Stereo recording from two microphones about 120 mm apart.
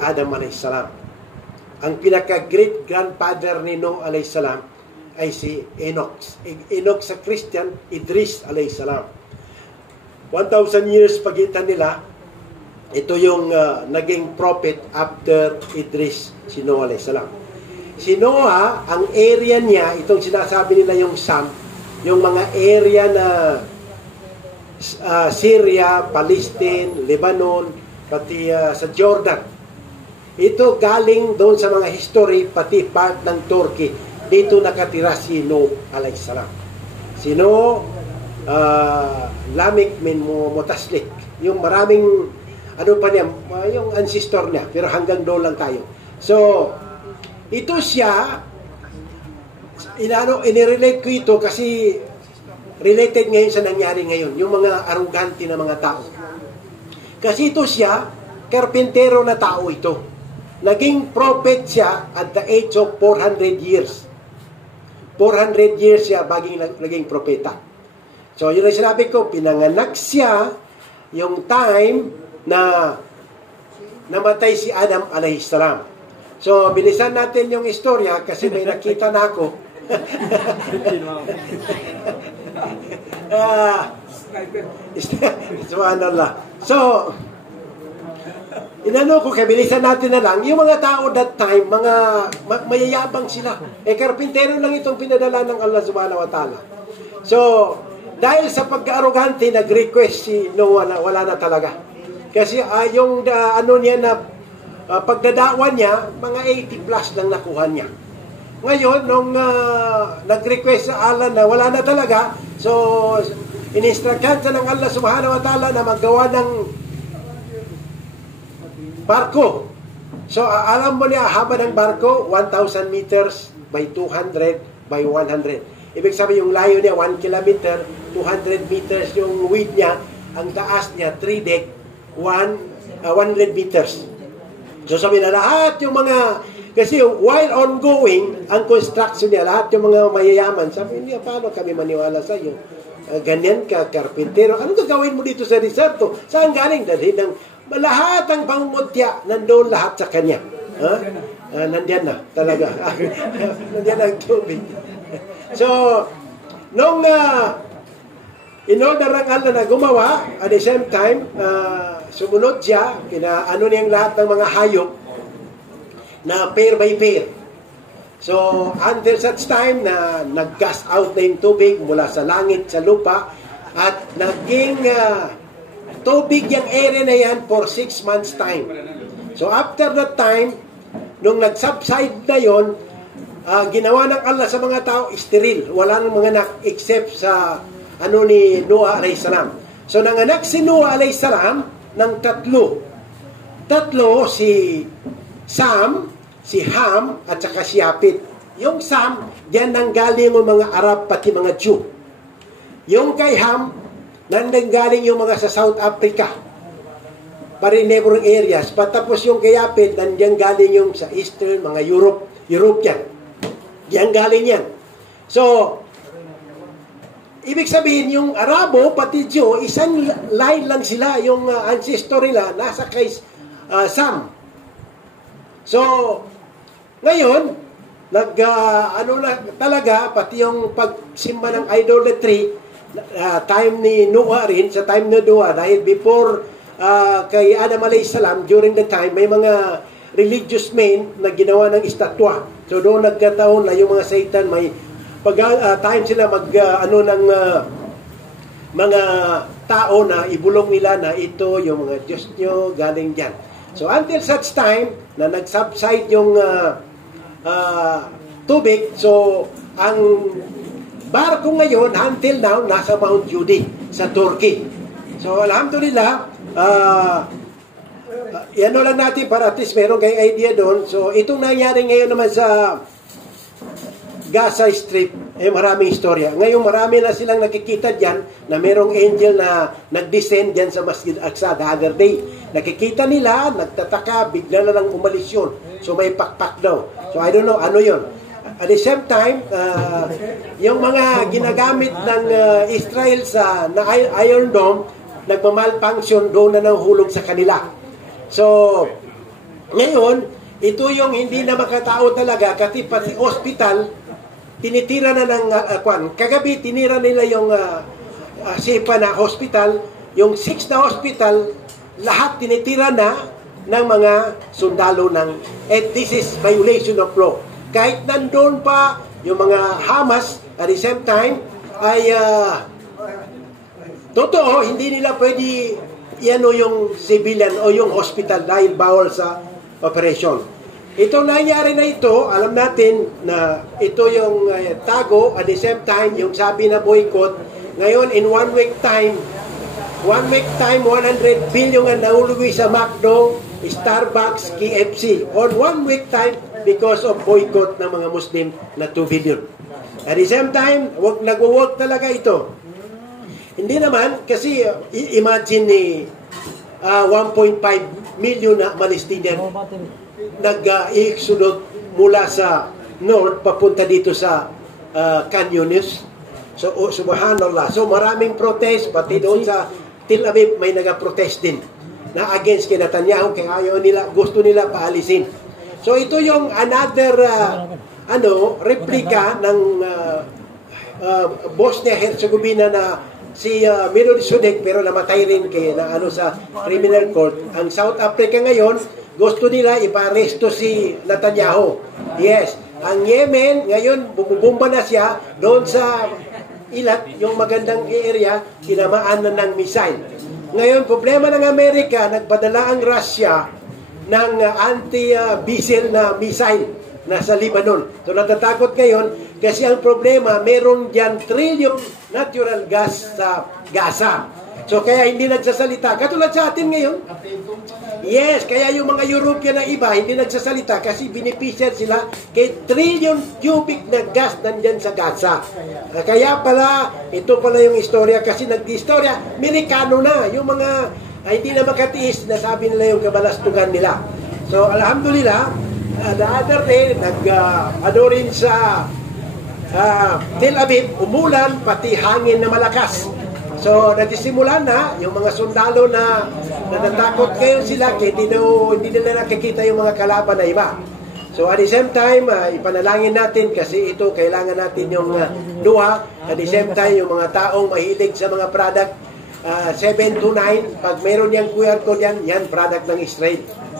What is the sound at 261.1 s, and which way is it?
A man's voice, 55° left (ahead or behind).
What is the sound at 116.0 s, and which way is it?
Speech, 55° left (ahead or behind).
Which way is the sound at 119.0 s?
55° left (ahead or behind).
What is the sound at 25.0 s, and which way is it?
A man's voice, 55° left (ahead or behind).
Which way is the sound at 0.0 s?
55° left (ahead or behind).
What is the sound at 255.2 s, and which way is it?
A man's voice, 55° left (ahead or behind).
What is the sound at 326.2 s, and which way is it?
A man's voice, 55° left (ahead or behind).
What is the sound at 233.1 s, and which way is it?
A man's voice, 55° left (ahead or behind).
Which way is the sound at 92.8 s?
55° left (ahead or behind).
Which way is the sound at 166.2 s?
55° left (ahead or behind).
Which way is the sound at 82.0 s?
55° left (ahead or behind).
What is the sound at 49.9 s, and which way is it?
Speech, 55° left (ahead or behind).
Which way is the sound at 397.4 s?
55° left (ahead or behind).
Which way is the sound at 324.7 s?
55° left (ahead or behind).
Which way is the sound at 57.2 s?
55° left (ahead or behind).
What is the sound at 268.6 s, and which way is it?
A man's voice, 55° left (ahead or behind).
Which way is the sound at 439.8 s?
55° left (ahead or behind).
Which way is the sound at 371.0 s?
55° left (ahead or behind).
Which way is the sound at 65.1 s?
55° left (ahead or behind).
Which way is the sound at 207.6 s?
55° left (ahead or behind).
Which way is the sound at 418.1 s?
55° left (ahead or behind).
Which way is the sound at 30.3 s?
55° left (ahead or behind).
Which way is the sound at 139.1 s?
55° left (ahead or behind).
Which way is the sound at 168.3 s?
55° left (ahead or behind).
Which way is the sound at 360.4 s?
55° left (ahead or behind).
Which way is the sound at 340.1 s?
55° left (ahead or behind).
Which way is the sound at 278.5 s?
55° left (ahead or behind).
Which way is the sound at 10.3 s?
55° left (ahead or behind).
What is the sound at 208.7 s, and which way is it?
Speech, 55° left (ahead or behind).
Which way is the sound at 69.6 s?
55° left (ahead or behind).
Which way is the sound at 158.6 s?
55° left (ahead or behind).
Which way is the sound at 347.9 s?
55° left (ahead or behind).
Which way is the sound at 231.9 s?
55° left (ahead or behind).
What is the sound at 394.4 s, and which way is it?
A man's voice, 55° left (ahead or behind).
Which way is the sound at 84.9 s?
55° left (ahead or behind).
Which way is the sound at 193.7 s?
55° left (ahead or behind).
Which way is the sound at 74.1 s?
55° left (ahead or behind).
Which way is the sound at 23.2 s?
55° left (ahead or behind).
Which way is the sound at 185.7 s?
55° left (ahead or behind).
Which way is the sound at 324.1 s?
55° left (ahead or behind).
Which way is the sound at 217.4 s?
55° left (ahead or behind).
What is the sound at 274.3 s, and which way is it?
A man's voice, 55° left (ahead or behind).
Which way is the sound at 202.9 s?
55° left (ahead or behind).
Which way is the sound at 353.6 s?
55° left (ahead or behind).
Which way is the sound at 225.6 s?
55° left (ahead or behind).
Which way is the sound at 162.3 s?
55° left (ahead or behind).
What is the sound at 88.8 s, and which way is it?
A man's voice, 55° left (ahead or behind).